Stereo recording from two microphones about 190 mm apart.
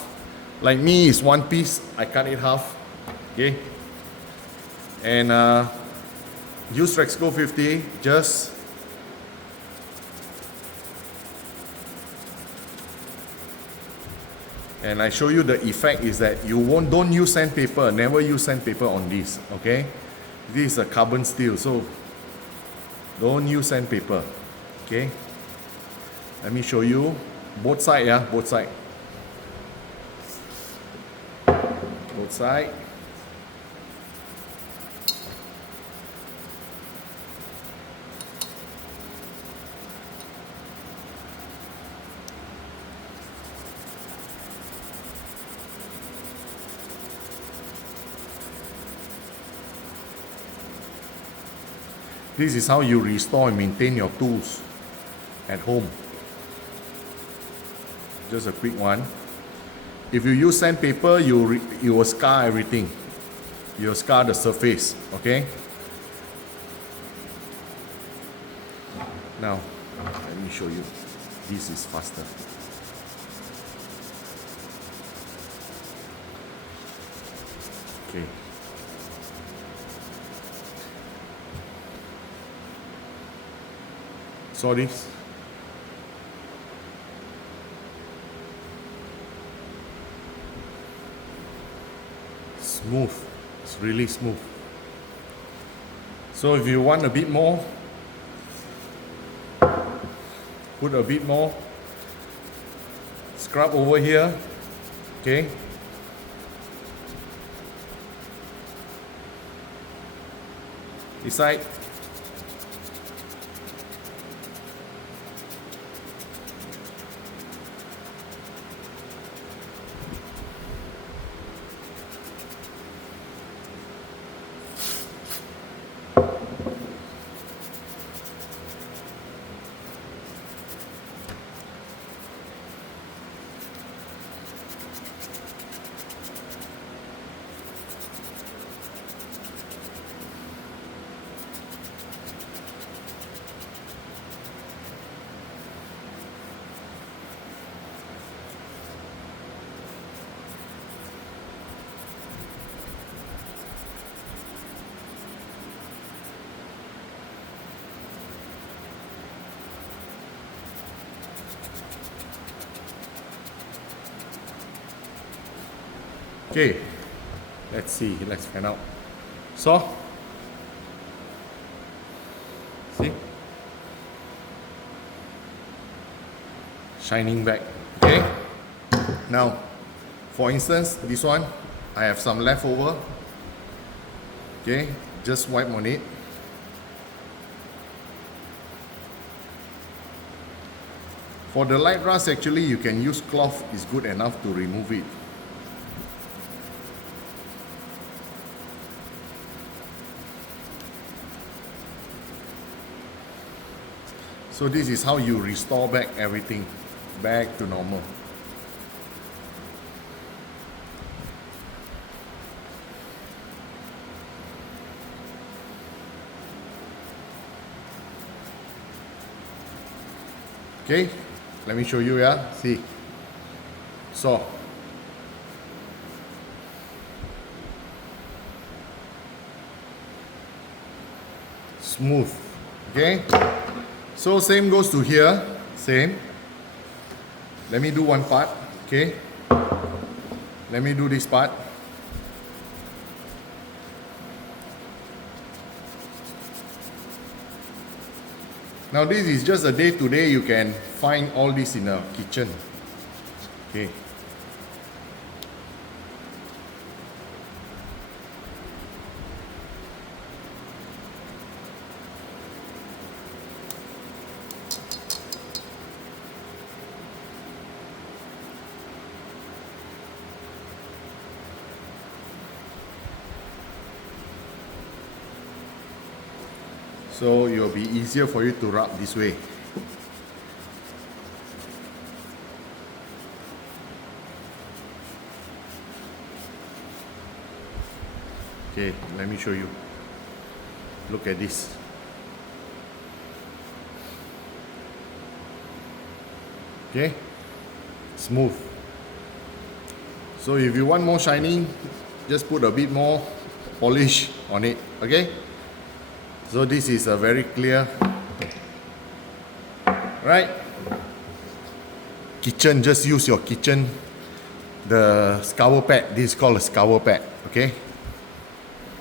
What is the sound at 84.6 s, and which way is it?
Speech, 60° left (ahead or behind).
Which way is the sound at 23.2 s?
75° left (ahead or behind).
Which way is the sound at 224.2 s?
65° left (ahead or behind).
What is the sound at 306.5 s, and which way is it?
Speech, 60° left (ahead or behind).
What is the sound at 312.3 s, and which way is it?
Speech, 60° left (ahead or behind).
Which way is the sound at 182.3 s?
75° left (ahead or behind).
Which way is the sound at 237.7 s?
70° left (ahead or behind).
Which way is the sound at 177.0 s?
60° left (ahead or behind).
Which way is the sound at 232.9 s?
70° left (ahead or behind).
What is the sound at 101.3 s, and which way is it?
Speech, 65° left (ahead or behind).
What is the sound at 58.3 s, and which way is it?
A man's voice, 65° left (ahead or behind).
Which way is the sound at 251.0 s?
75° left (ahead or behind).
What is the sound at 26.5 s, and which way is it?
Speech, 70° left (ahead or behind).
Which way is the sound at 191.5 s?
75° left (ahead or behind).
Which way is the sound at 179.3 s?
75° left (ahead or behind).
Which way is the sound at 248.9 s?
75° left (ahead or behind).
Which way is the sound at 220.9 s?
75° left (ahead or behind).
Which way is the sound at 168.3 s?
60° left (ahead or behind).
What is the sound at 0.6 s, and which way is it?
Speech, 75° left (ahead or behind).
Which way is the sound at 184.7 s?
70° left (ahead or behind).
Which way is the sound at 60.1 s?
65° left (ahead or behind).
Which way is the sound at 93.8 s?
60° left (ahead or behind).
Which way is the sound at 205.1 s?
70° left (ahead or behind).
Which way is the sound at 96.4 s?
60° left (ahead or behind).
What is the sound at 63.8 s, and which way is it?
A man's voice, 70° left (ahead or behind).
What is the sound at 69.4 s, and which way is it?
Speech, 70° left (ahead or behind).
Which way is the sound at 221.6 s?
60° left (ahead or behind).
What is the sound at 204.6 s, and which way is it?
A man's voice, 70° left (ahead or behind).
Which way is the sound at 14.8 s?
75° left (ahead or behind).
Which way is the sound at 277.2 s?
75° left (ahead or behind).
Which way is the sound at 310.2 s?
70° left (ahead or behind).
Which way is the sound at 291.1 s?
70° left (ahead or behind).